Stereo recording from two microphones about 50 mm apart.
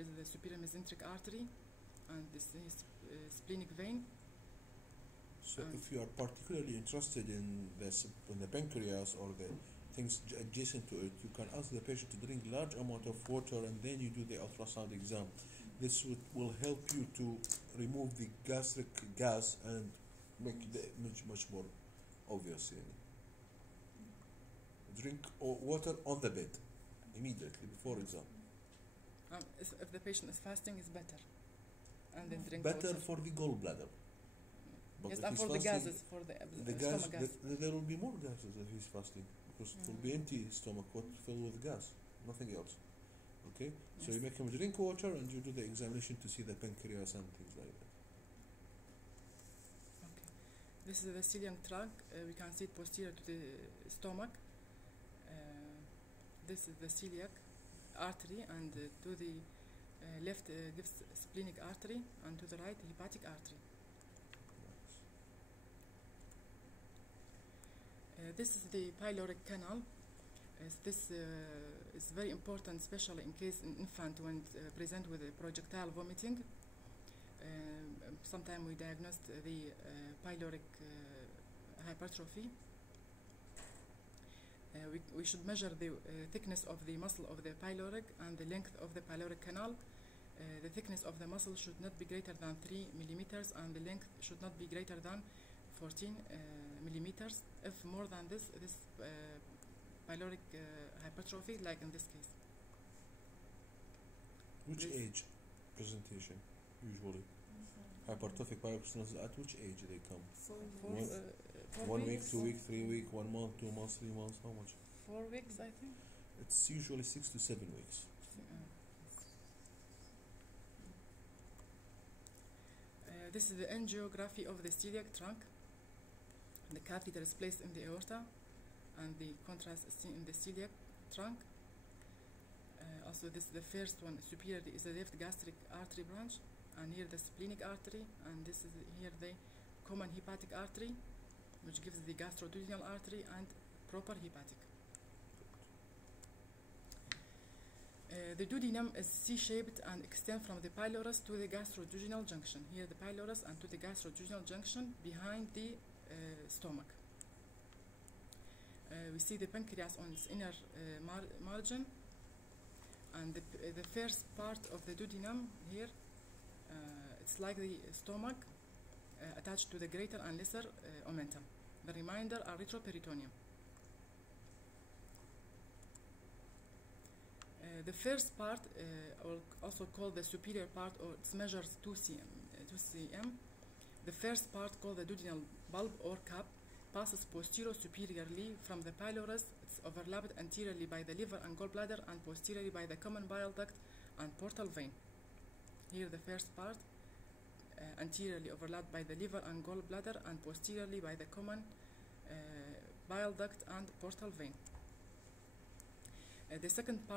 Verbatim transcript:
The superior mesenteric artery and this is uh, splenic vein. So and if you are particularly interested in the, in the pancreas or the things adjacent to it, you can ask the patient to drink large amount of water and then you do the ultrasound exam. This would, will help you to remove the gastric gas and make the image much more obvious. Drink water on the bed immediately before exam. Um, if, if the patient is fasting, it's better. And then drink better water. For the gallbladder. But yes, and for fasting, the gases, for the, the, the gas, stomach gas. The, there will be more gases if he's fasting because mm. it will be empty stomach, what filled with gas, nothing else. Okay, yes. So you make him drink water and you do the examination to see the pancreas and things like that. Okay, this is the celiac trunk. Uh, we can see it posterior to the stomach. Uh, this is the celiac artery, and uh, to the uh, left uh, gives splenic artery, and to the right hepatic artery. Nice. Uh, this is the pyloric canal. As this uh, is very important, especially in case an infant when uh, present with a projectile vomiting. Uh, Sometimes we diagnosed the uh, pyloric uh, hypertrophy. Uh, we, we should measure the uh, thickness of the muscle of the pyloric and the length of the pyloric canal. Uh, the thickness of the muscle should not be greater than three millimeters and the length should not be greater than fourteen uh, millimeters. If more than this, this uh, pyloric uh, hypertrophy, like in this case. Which this age presentation usually? Hypertrophic pyloric stenosis, at which age they come? Four, four, one, uh, one week, two weeks, three weeks, one month, two months, three months, how much? Four weeks, I think. It's usually six to seven weeks. Uh, this is the angiography of the celiac trunk. The catheter is placed in the aorta, and the contrast is seen in the celiac trunk. Uh, also, this the first one superior is the left gastric artery branch, and here the splenic artery, and this is here the common hepatic artery, which gives the gastroduodenal artery and proper hepatic. Uh, the duodenum is C-shaped and extends from the pylorus to the gastroduodenal junction. Here the pylorus and to the gastroduodenal junction behind the uh, stomach. Uh, we see the pancreas on its inner uh, mar margin, and the, uh, the first part of the duodenum here, uh, it's like the stomach uh, attached to the greater and lesser uh, omentum. The remainder are retroperitoneum. Uh, the first part, uh, or also called the superior part, or it measures two centimeters. The first part, called the duodenal bulb or cap, passes posterior-superiorly from the pylorus. It's overlapped anteriorly by the liver and gallbladder, and posteriorly by the common bile duct and portal vein. Here the first part, uh, anteriorly overlapped by the liver and gallbladder, and posteriorly by the common uh, bile duct and portal vein. Uh, the second part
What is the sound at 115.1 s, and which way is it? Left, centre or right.
Speech, centre.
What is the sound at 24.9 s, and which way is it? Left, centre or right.
Speech, right.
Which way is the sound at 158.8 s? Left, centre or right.
Left.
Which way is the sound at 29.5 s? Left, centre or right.
Left.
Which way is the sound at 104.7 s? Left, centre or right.
Right.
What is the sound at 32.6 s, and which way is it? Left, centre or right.
Speech, right.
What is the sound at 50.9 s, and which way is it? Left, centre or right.
Speech, left.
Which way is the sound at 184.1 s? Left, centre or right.
Left.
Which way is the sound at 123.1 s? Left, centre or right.
Left.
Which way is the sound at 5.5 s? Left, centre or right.
Right.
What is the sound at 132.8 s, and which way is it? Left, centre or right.
Speech, left.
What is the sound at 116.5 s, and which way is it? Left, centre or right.
Speech, right.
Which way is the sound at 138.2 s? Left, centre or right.
Left.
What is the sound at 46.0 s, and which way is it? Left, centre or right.
Speech, right.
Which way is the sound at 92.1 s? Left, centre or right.
Left.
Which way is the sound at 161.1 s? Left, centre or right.
Left.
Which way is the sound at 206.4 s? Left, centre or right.
Left.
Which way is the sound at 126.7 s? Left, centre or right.
Left.